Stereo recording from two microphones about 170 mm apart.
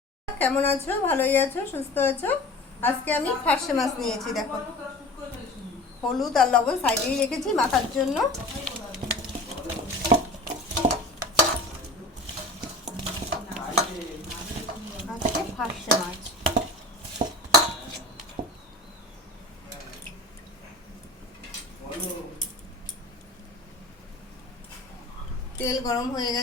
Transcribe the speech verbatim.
কেমন আছো? ভালোই আছো? সুস্থ আছো? আজকে আমি ফার্সে মাছ নিয়েছি, দেখো হলুদ আর লবণ সাইডেই রেখেছি মাখার জন্য। আজকে ফার্সে মাছ তেল গরম হয়ে গেছে।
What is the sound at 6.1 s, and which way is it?
Speech, 5° left (ahead or behind).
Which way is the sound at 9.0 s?
25° right (ahead or behind).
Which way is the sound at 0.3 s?
10° left (ahead or behind).